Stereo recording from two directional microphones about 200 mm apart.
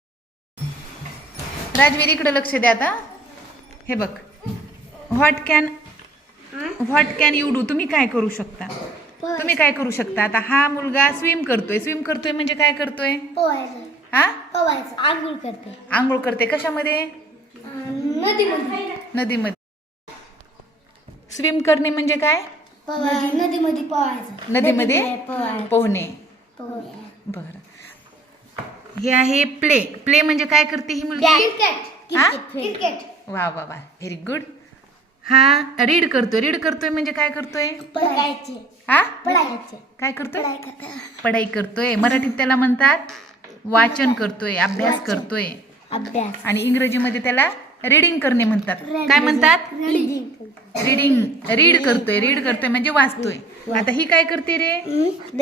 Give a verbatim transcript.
राजवीर इकडे लक्ष द्या आता. हे बघ, what can what can you do, तुम्ही काय करू शकता, तुम्ही काय करू शकता. आता हा मुलगा स्विम करतोय, स्विम करतोय म्हणजे काय करतोय, हा आंघोळ करते, आंघोळ करते कशामध्ये, नदीमध्ये, नदीमध्ये. स्विम करणे म्हणजे काय, नदीमध्ये पोहायचं, नदीमध्ये पोहणे. बरं, हे आहे प्ले. प्ले म्हणजे काय करते ही मुलगी, क्रिकेट. वा वा वा, व्हेरी गुड. हा रीड करतोय, रीड करतोय म्हणजे काय करतोय, हा काय करतोय, पढाई करतोय. मराठीत त्याला म्हणतात वाचन करतोय, अभ्यास करतोय. अभ्यास. आणि इंग्रजीमध्ये त्याला रीडिंग करणे म्हणतात. काय म्हणतात, रीडिंग. रीड करतोय, रीड करतोय म्हणजे वाचतोय. आता ही काय करते रे,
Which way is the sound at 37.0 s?
10° left (ahead or behind).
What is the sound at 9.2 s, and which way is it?
A woman's voice, 15° left (ahead or behind).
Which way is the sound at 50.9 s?
10° left (ahead or behind).